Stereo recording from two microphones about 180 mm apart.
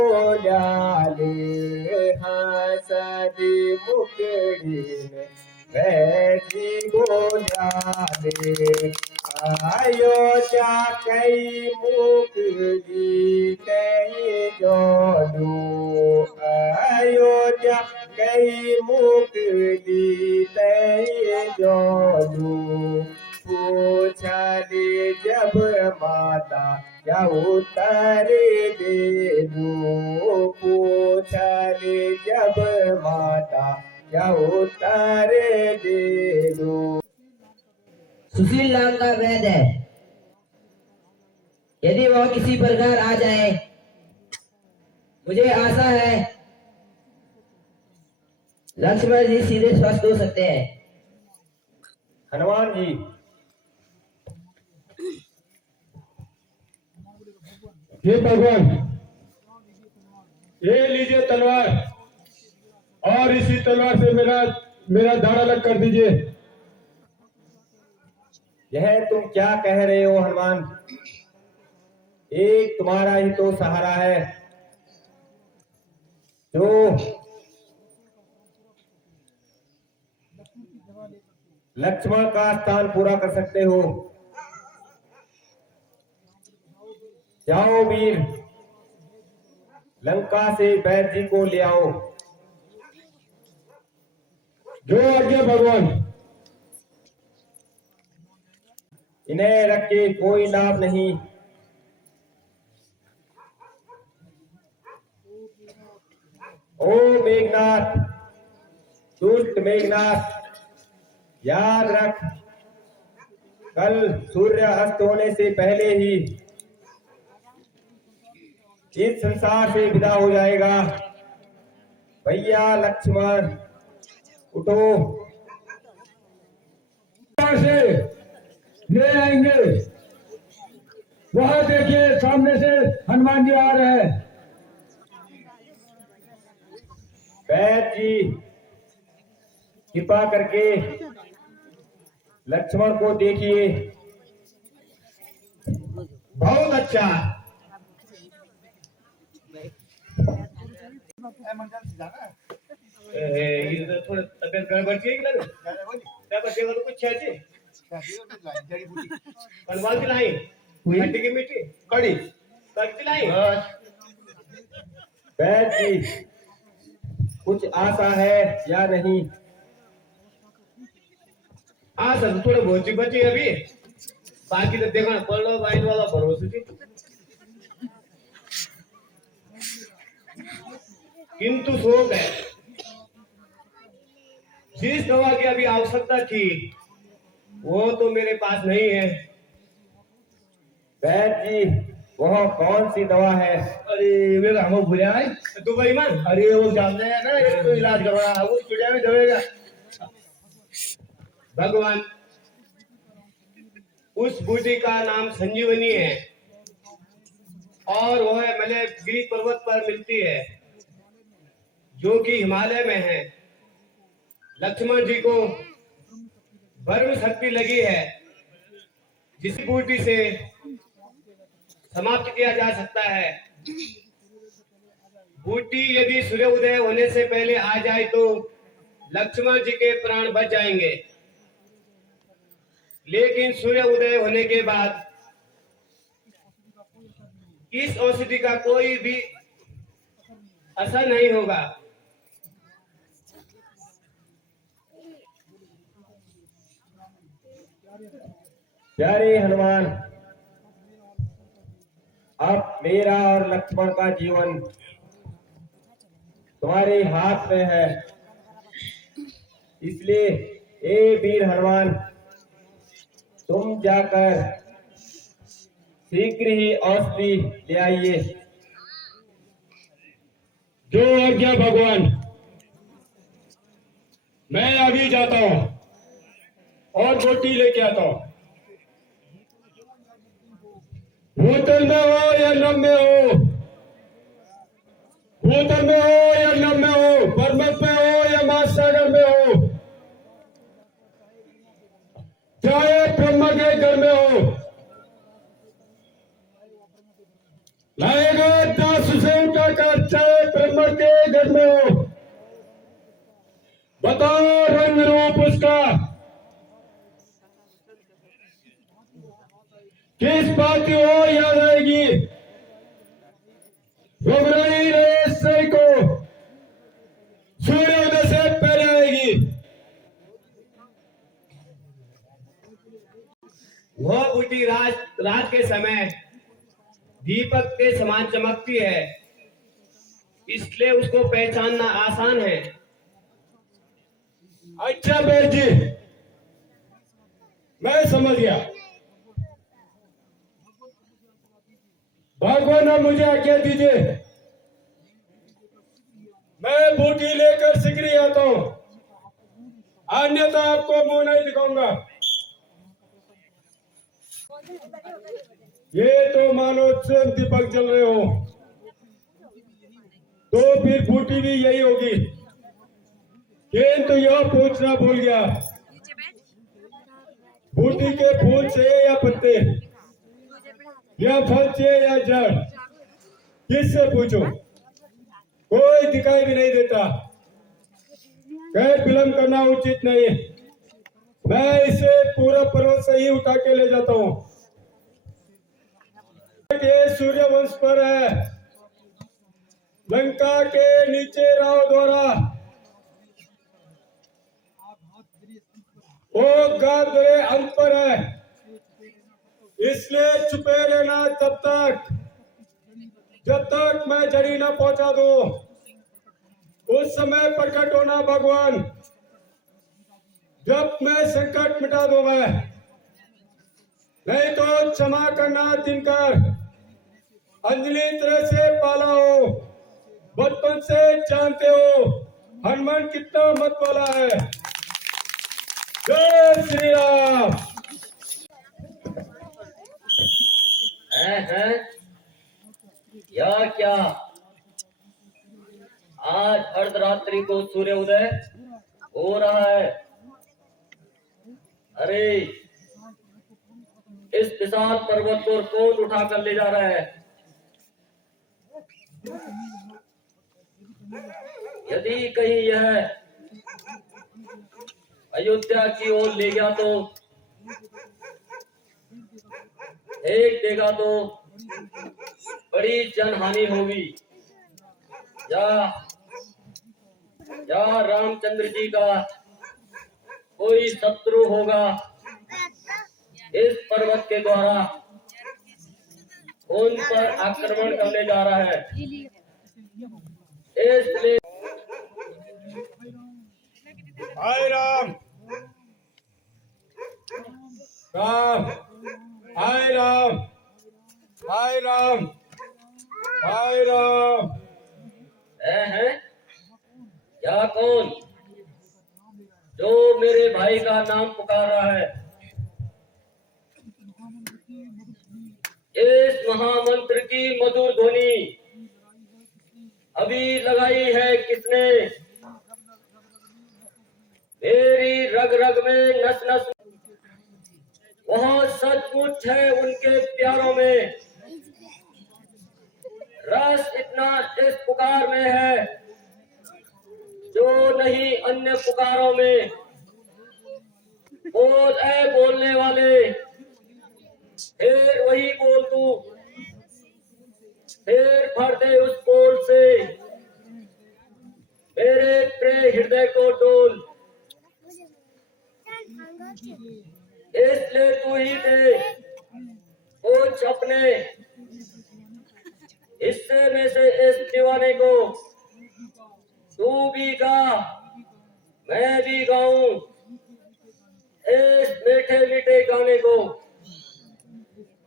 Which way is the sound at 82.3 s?
45° left (ahead or behind).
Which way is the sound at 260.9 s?
50° left (ahead or behind).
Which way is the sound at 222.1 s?
65° left (ahead or behind).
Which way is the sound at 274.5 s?
65° left (ahead or behind).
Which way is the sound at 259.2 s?
25° right (ahead or behind).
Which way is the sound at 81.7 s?
75° left (ahead or behind).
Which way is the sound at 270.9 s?
70° left (ahead or behind).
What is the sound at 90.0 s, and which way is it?
A man's voice, 50° left (ahead or behind).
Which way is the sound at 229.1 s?
70° left (ahead or behind).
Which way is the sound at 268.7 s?
35° left (ahead or behind).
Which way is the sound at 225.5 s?
65° left (ahead or behind).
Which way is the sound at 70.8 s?
30° right (ahead or behind).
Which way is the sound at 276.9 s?
65° left (ahead or behind).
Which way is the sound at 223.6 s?
35° right (ahead or behind).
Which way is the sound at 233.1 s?
70° left (ahead or behind).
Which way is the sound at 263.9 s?
80° left.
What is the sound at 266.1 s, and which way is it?
A man's voice, 70° left (ahead or behind).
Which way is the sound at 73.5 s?
50° left (ahead or behind).